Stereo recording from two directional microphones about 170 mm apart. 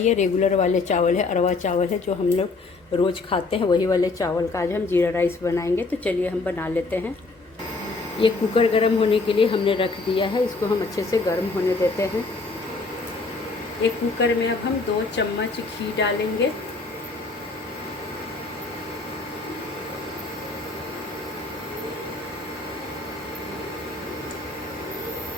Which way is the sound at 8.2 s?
30° left (ahead or behind).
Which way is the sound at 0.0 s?
45° left (ahead or behind).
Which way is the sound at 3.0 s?
30° left (ahead or behind).